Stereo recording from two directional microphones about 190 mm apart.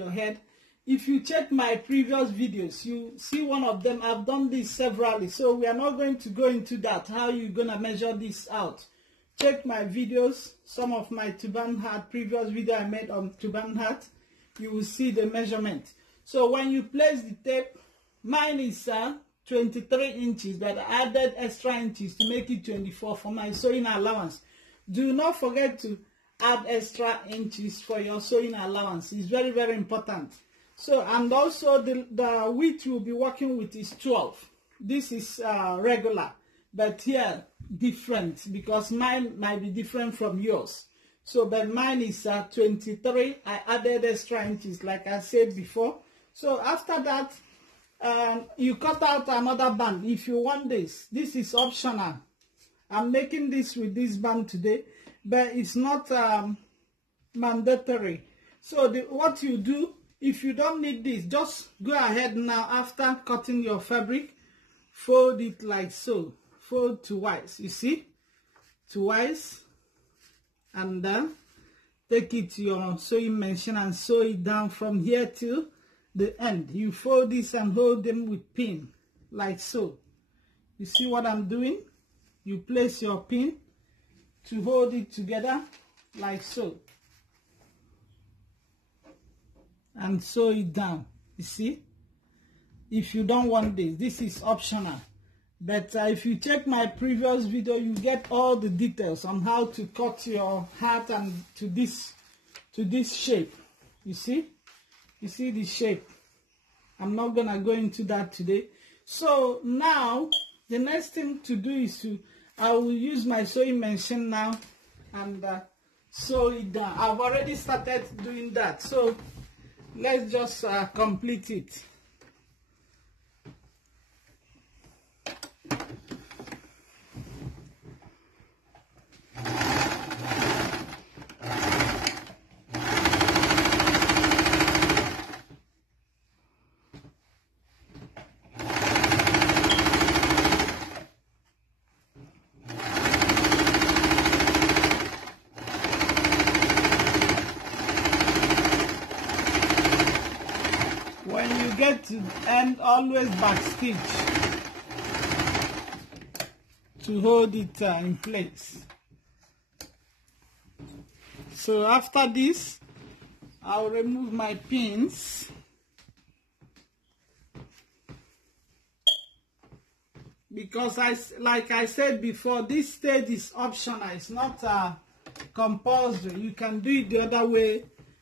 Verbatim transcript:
your head. If you check my previous videos, you see one of them. I've done this severally, so we are not going to go into that, how you're gonna measure this out. Check my videos, some of my Tuban hat, previous video I made on Tuban hat. You will see the measurement. So when you place the tape, mine is uh, twenty-three inches, but I added extra inches to make it twenty-four for my sewing allowance. Do not forget to add extra inches for your sewing allowance. It's very, very important. So, and also the, the width you'll be working with is twelve. This is uh, regular, but here different, because mine might be different from yours. So, but mine is uh, twenty-three. I added extra inches, like I said before. So after that, um, you cut out another band if you want this. This is optional. I'm making this with this band today, but it's not um, mandatory. So the, what you do, if you don't need this, just go ahead now after cutting your fabric, fold it like so. Fold twice, you see? Twice. And uh, take it to your sewing machine and sew it down from here till the end. You fold this and hold them with pin, like so. You see what I'm doing? You place your pin to hold it together, like so. And sew it down, you see? If you don't want this, this is optional. But uh, if you check my previous video, you get all the details on how to cut your hat and to this, to this shape. You see? You see the shape. I'm not gonna go into that today. So now, the next thing to do is to, I will use my sewing machine now and uh, sew it down. I've already started doing that. So let's just uh, complete it. Get to end, always back stitch to hold it uh, in place. So after this, I'll remove my pins. Because I, like I said before, this stage is optional. It's not uh, compulsory. You can do it the other way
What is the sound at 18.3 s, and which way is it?
Speech, 35° left (ahead or behind).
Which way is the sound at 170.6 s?
45° left (ahead or behind).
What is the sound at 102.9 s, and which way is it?
Speech, 35° left (ahead or behind).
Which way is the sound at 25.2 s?
45° left (ahead or behind).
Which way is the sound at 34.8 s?
40° left (ahead or behind).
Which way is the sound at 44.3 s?
45° left (ahead or behind).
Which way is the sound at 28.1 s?
45° left (ahead or behind).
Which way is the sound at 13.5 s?
40° left (ahead or behind).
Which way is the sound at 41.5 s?
45° left (ahead or behind).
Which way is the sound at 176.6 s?
45° left (ahead or behind).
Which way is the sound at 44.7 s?
40° left (ahead or behind).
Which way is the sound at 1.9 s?
45° left (ahead or behind).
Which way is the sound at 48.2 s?
40° left (ahead or behind).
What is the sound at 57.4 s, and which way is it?
Speech, 35° left (ahead or behind).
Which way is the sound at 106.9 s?
30° left (ahead or behind).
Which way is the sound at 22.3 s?
40° left (ahead or behind).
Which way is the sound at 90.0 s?
35° left (ahead or behind).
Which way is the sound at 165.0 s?
45° left (ahead or behind).